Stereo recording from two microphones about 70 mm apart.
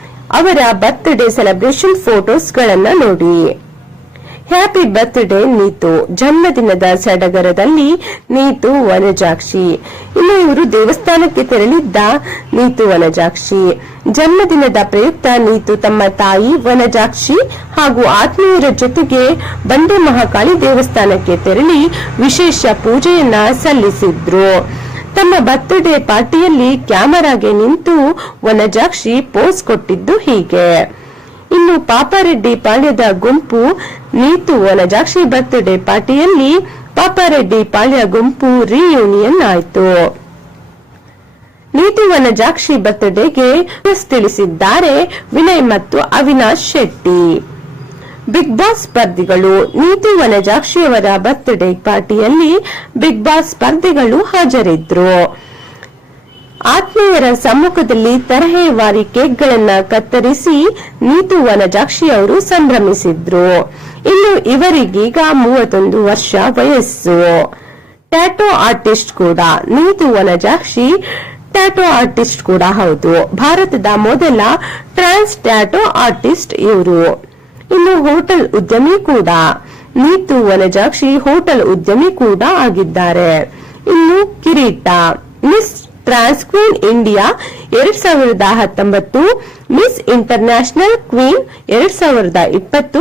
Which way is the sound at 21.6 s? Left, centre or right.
Centre.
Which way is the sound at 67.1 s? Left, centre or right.
Centre.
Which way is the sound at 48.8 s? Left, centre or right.
Right.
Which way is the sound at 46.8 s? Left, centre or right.
Right.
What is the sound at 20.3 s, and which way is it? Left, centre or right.
Speech, right.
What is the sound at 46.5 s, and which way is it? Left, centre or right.
A woman's voice, centre.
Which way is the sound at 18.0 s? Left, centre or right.
Centre.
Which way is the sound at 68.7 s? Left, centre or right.
Right.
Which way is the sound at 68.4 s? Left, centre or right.
Centre.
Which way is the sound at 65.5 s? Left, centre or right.
Centre.